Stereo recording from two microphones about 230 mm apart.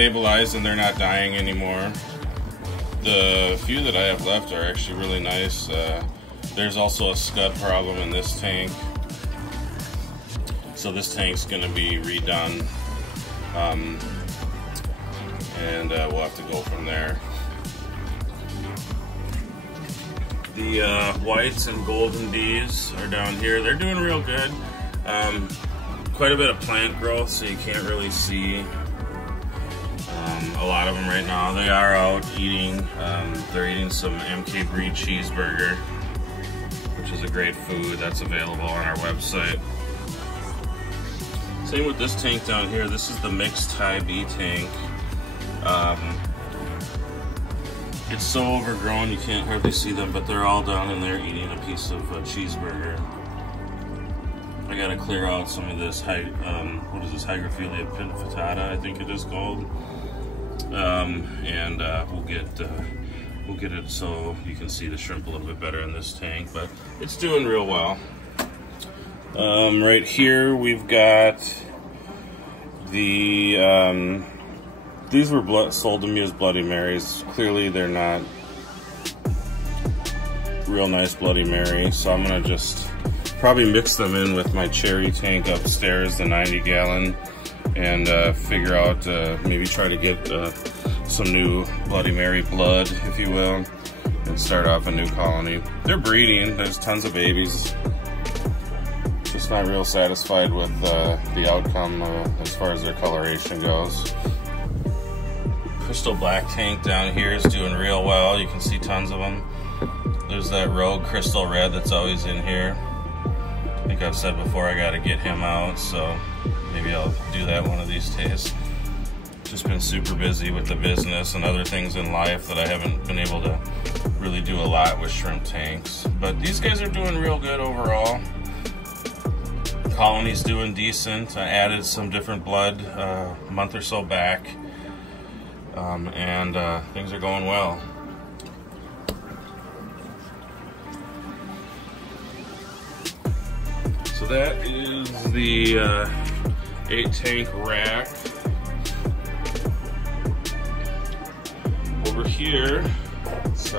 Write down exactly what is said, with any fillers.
stabilized and they're not dying anymore. The few that I have left are actually really nice. Uh, there's also a scud problem in this tank, so this tank's going to be redone, um, and uh, we'll have to go from there. The uh, whites and golden D's are down here. They're doing real good. Um, quite a bit of plant growth, so you can't really see Um, a lot of them right now. They are out eating. Um, they're eating some M K Breed cheeseburger, which is a great food that's available on our website. Same with this tank down here. This is the mixed high B tank. Um, it's so overgrown you can't hardly see them, but they're all down in there eating a piece of uh, cheeseburger. I gotta clear out some of this high, um, what is this, Hygrophila pintata, I think it is called. Um, and uh, we'll get uh, we'll get it so you can see the shrimp a little bit better in this tank, but it's doing real well. Um, right here we've got the um, these were blood, sold to me as Bloody Marys. Clearly they're not real nice Bloody Mary, so I'm gonna just probably mix them in with my cherry tank upstairs, the ninety gallon. And uh, figure out, uh, maybe try to get uh, some new Bloody Mary blood, if you will, and start off a new colony. They're breeding, there's tons of babies. Just not real satisfied with uh, the outcome uh, as far as their coloration goes. Crystal Black tank down here is doing real well. You can see tons of them. There's that Rogue Crystal Red that's always in here. I think I've said before I gotta get him out, so maybe I'll do that one of these days. Just been super busy with the business and other things in life that I haven't been able to really do a lot with shrimp tanks. But these guys are doing real good overall. Colony's doing decent. I added some different blood uh, a month or so back, um, and uh, things are going well. So that is the uh, eight tank rack. Over here, so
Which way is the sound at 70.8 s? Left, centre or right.
Centre.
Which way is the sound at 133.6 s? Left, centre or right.
Centre.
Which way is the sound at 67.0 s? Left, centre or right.
Centre.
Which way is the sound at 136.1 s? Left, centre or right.
Centre.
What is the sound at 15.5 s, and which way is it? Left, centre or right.
Speech, centre.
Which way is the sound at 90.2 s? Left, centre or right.
Centre.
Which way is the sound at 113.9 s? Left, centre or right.
Centre.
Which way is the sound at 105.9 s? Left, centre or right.
Centre.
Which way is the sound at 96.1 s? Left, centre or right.
Centre.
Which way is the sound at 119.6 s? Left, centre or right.
Centre.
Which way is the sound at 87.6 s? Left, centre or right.
Centre.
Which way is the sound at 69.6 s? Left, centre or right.
Centre.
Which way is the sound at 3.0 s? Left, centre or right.
Centre.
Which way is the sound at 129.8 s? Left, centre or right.
Centre.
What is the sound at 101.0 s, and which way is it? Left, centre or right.
Speech, centre.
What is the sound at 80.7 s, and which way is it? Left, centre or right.
Speech, centre.